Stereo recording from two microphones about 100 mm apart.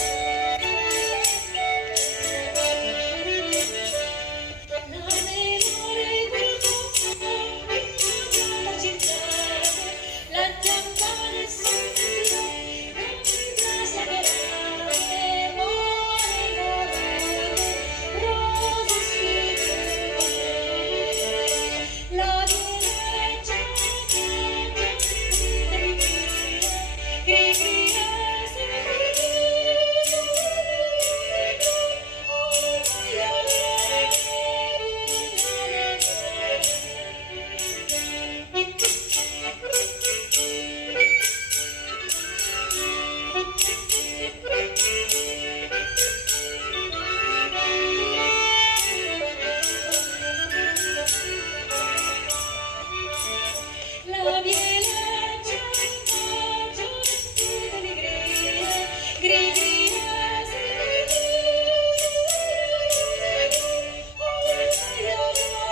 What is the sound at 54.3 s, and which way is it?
Music, 60° right (ahead or behind).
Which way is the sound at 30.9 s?
60° right (ahead or behind).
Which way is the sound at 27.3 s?
60° right (ahead or behind).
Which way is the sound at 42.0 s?
60° right (ahead or behind).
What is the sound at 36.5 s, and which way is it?
Music, 60° right (ahead or behind).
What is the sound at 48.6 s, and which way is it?
Music, 60° right (ahead or behind).